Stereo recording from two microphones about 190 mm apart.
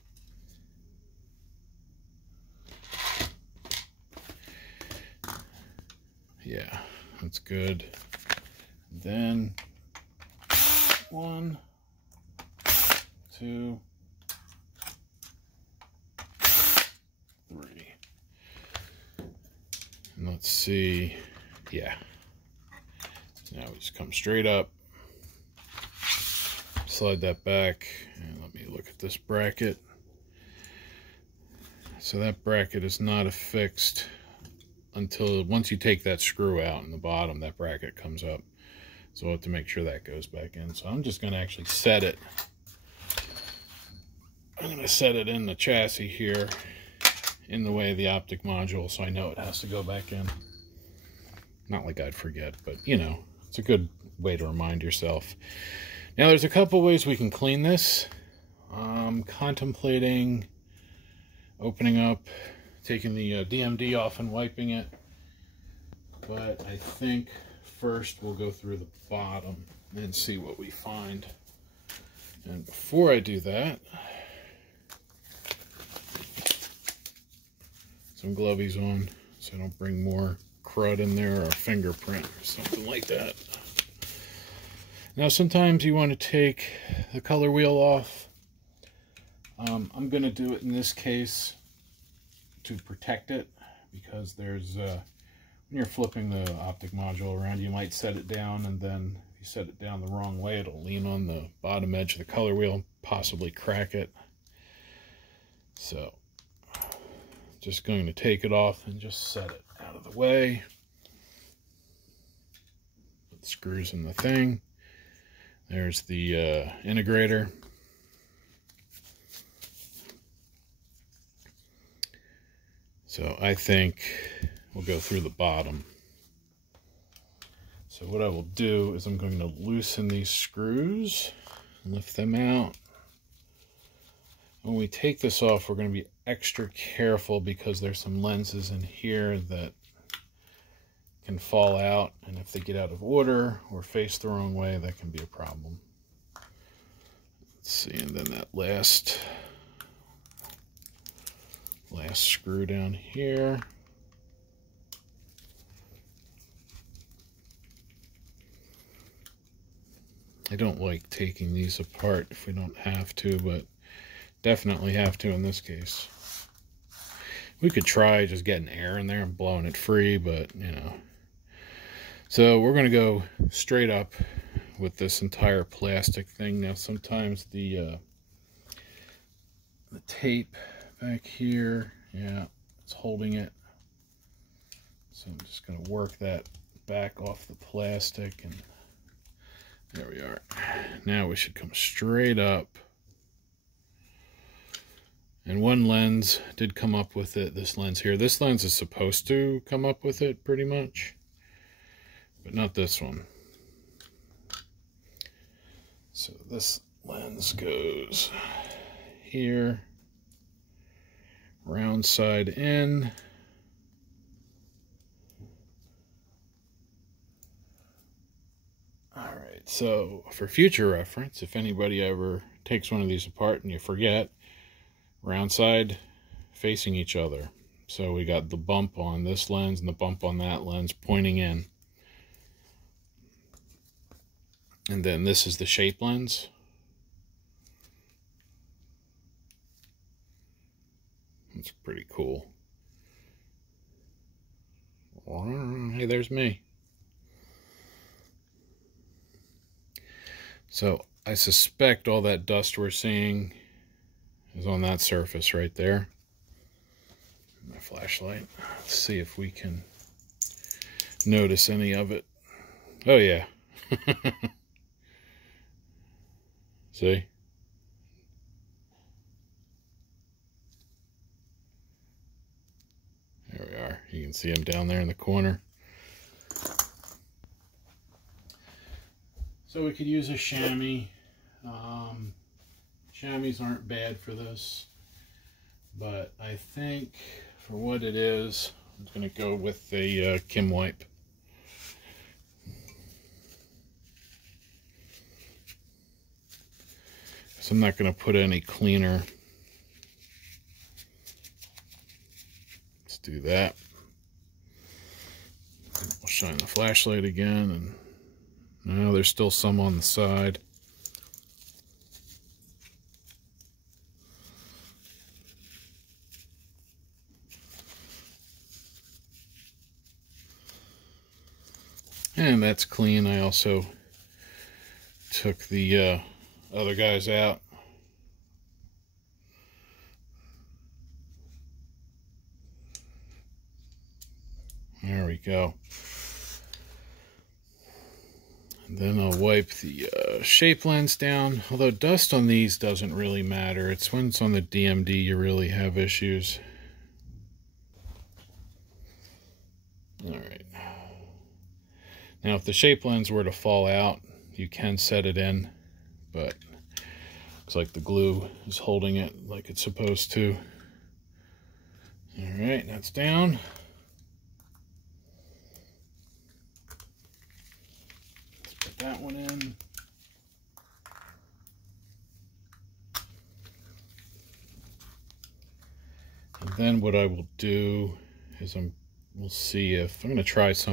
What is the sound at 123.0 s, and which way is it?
Speech, 50° right (ahead or behind).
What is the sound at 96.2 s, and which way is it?
Speech, 40° right (ahead or behind).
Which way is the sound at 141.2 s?
50° right (ahead or behind).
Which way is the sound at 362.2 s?
45° right (ahead or behind).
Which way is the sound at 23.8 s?
40° right (ahead or behind).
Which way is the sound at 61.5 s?
45° right (ahead or behind).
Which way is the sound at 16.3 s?
10° right (ahead or behind).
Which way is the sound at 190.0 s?
60° right (ahead or behind).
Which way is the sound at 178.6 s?
50° right (ahead or behind).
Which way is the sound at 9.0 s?
40° right (ahead or behind).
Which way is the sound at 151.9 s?
55° right (ahead or behind).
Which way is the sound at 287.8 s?
35° left (ahead or behind).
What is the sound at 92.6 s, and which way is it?
Speech, 45° right (ahead or behind).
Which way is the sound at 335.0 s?
40° right (ahead or behind).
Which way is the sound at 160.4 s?
60° right (ahead or behind).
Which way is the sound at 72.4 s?
55° right (ahead or behind).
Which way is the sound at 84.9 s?
50° right (ahead or behind).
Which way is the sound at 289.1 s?
30° right (ahead or behind).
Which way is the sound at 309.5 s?
60° right (ahead or behind).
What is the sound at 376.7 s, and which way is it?
Speech, 55° right (ahead or behind).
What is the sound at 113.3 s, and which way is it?
Speech, 50° right (ahead or behind).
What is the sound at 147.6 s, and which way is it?
Speech, 55° right (ahead or behind).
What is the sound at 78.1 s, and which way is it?
Speech, 60° right (ahead or behind).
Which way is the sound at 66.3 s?
60° left (ahead or behind).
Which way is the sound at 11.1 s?
40° right (ahead or behind).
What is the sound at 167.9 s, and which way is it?
Speech, 50° right (ahead or behind).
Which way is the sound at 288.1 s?
15° left (ahead or behind).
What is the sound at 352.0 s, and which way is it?
Speech, 45° right (ahead or behind).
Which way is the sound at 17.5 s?
35° right (ahead or behind).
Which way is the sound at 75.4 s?
30° right (ahead or behind).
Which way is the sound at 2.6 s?
35° right (ahead or behind).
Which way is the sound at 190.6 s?
55° right (ahead or behind).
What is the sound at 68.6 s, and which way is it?
Speech, 50° left (ahead or behind).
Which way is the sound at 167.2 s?
55° right (ahead or behind).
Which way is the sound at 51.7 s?
50° right (ahead or behind).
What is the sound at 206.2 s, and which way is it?
Speech, 40° right (ahead or behind).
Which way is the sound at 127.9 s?
40° right (ahead or behind).